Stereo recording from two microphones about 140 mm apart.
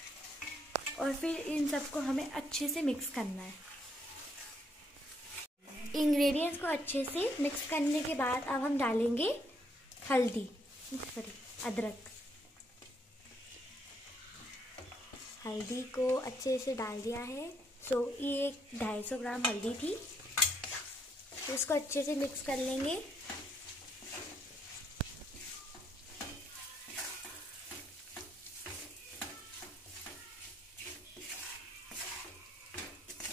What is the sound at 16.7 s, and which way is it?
Speech, 20° left (ahead or behind).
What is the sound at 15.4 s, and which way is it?
Speech, 20° left (ahead or behind).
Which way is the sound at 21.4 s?
20° left (ahead or behind).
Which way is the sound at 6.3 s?
15° left (ahead or behind).